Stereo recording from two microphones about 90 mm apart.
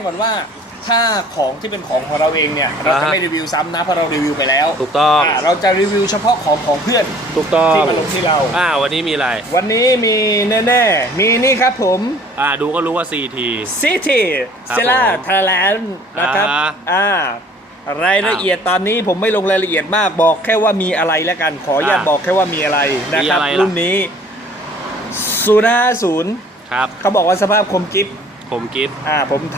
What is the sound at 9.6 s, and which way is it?
Speech, 35° left (ahead or behind).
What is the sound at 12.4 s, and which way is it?
Speech, 20° right (ahead or behind).